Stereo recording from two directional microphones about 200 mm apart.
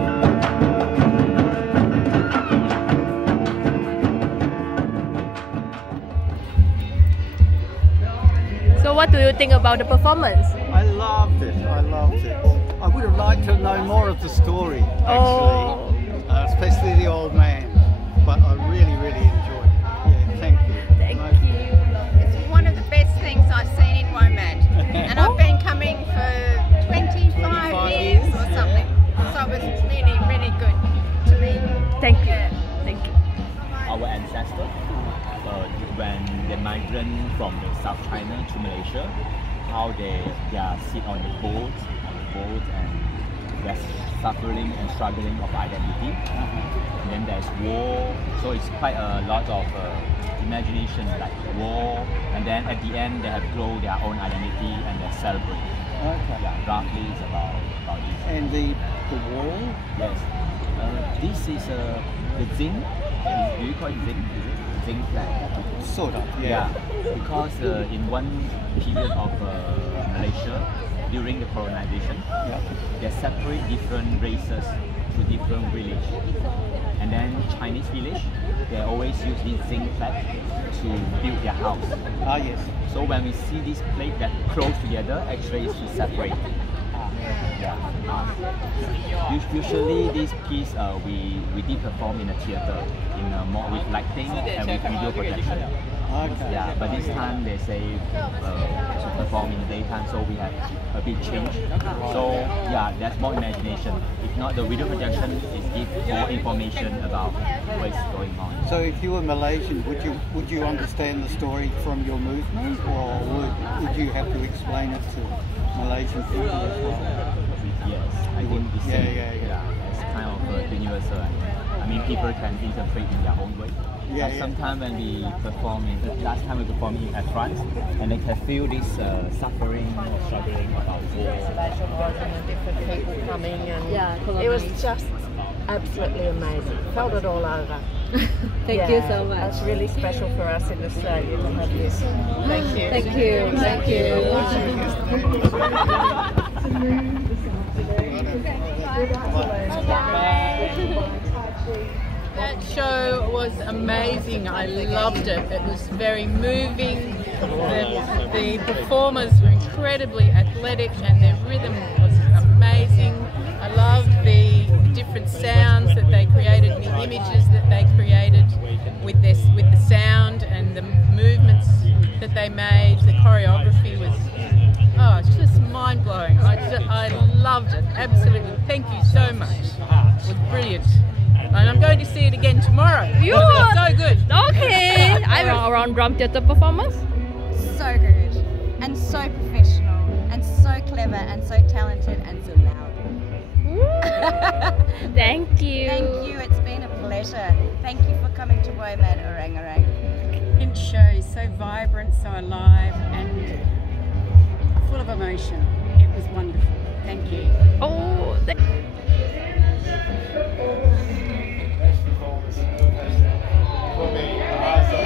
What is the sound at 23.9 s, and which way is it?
Music, centre (ahead or behind).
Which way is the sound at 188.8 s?
5° right (ahead or behind).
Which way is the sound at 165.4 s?
Centre (ahead or behind).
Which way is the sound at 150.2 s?
35° right (ahead or behind).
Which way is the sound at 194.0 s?
5° right (ahead or behind).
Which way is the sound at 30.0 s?
Centre (ahead or behind).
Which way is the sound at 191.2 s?
5° right (ahead or behind).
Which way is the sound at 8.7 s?
5° left (ahead or behind).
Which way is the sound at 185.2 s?
Centre (ahead or behind).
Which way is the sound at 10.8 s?
5° right (ahead or behind).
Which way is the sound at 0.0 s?
5° left (ahead or behind).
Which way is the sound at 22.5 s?
5° left (ahead or behind).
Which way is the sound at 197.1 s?
5° right (ahead or behind).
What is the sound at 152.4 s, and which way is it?
Speech, 5° left (ahead or behind).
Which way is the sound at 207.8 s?
5° left (ahead or behind).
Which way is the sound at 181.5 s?
Centre (ahead or behind).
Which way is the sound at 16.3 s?
Centre (ahead or behind).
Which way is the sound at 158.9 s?
5° left (ahead or behind).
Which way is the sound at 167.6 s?
Centre (ahead or behind).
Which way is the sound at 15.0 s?
10° left (ahead or behind).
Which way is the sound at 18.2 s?
Centre (ahead or behind).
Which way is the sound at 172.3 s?
Centre (ahead or behind).